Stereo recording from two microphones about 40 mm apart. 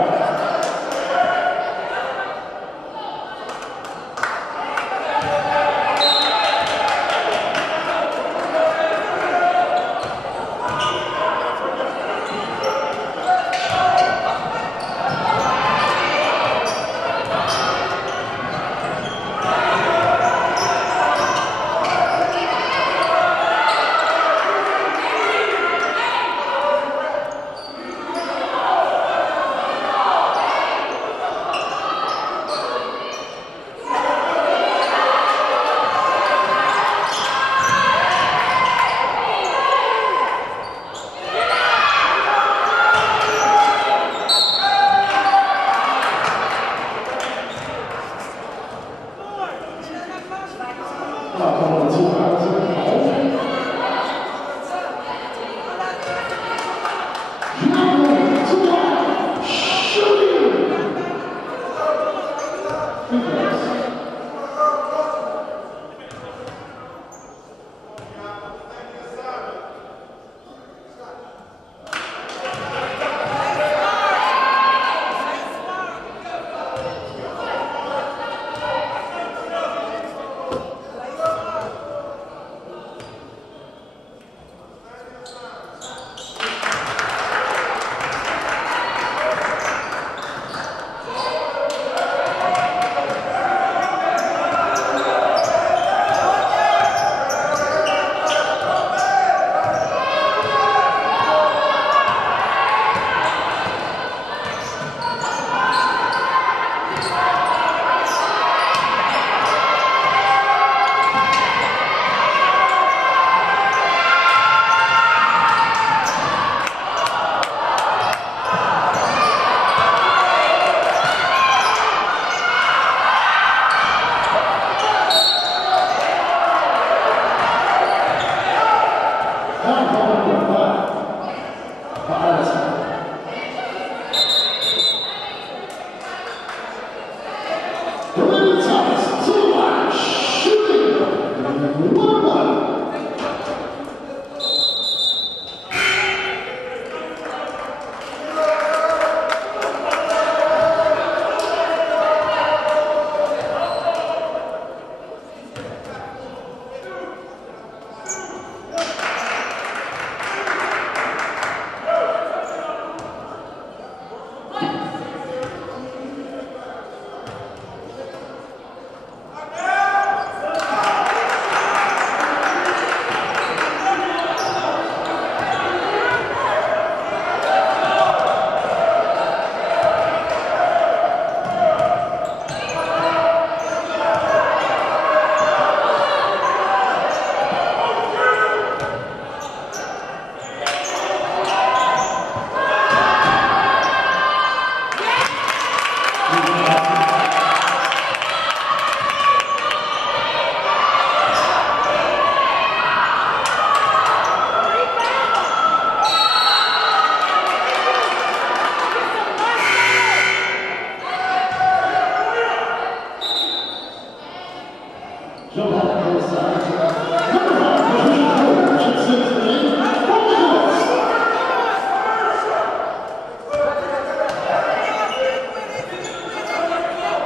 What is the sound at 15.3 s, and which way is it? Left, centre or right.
Basketball bounce, centre.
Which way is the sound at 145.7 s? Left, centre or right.
Centre.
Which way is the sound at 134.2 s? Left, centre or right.
Centre.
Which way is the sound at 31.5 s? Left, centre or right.
Centre.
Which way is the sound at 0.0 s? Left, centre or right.
Centre.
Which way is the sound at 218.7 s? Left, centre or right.
Centre.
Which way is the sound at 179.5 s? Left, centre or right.
Centre.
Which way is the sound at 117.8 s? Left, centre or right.
Centre.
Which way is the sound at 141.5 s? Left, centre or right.
Centre.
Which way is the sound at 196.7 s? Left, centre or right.
Centre.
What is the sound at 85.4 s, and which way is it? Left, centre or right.
Basketball bounce, centre.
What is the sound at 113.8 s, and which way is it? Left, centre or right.
Music, right.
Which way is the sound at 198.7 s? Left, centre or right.
Centre.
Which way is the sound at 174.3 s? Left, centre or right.
Centre.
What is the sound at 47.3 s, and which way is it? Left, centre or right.
Basketball bounce, centre.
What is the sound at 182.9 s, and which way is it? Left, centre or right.
Basketball bounce, centre.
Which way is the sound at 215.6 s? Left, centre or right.
Centre.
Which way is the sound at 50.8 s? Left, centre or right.
Centre.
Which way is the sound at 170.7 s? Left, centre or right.
Centre.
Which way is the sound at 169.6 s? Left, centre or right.
Centre.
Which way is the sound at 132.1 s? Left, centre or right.
Centre.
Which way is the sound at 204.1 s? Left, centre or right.
Centre.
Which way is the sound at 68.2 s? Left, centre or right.
Centre.